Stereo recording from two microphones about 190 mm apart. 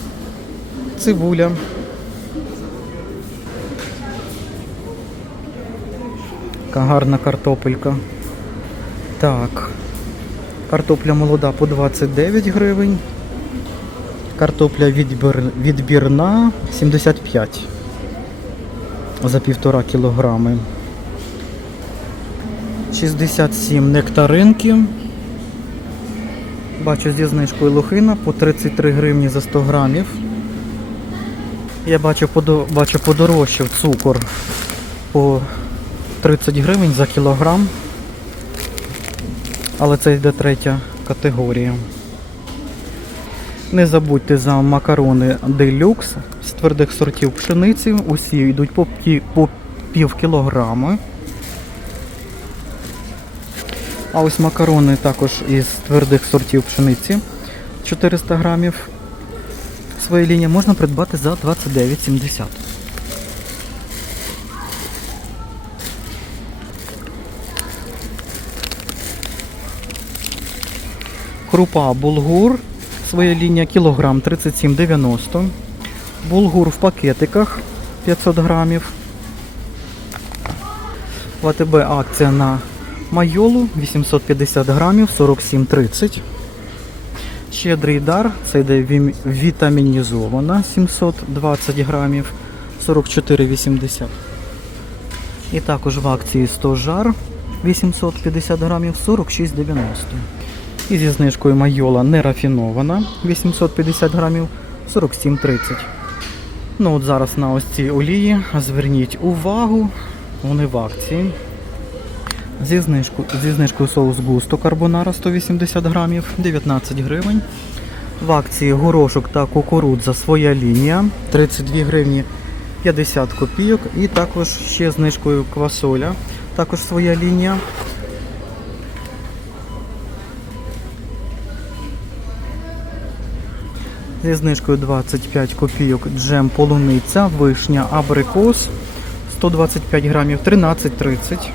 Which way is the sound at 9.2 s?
10° left (ahead or behind).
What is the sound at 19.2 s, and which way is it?
A man's voice, 20° left (ahead or behind).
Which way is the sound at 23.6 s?
20° left (ahead or behind).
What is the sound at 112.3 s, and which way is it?
Speech, 10° left (ahead or behind).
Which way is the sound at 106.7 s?
10° left (ahead or behind).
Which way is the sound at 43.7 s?
5° left (ahead or behind).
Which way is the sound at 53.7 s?
5° left (ahead or behind).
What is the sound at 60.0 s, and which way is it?
Speech, 5° left (ahead or behind).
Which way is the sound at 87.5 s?
10° left (ahead or behind).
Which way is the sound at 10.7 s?
15° left (ahead or behind).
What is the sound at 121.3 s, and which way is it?
Speech, 25° left (ahead or behind).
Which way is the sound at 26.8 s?
10° left (ahead or behind).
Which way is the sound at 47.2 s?
10° left (ahead or behind).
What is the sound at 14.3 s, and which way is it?
A man's voice, 20° left (ahead or behind).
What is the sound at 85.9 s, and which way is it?
Speech, 25° left (ahead or behind).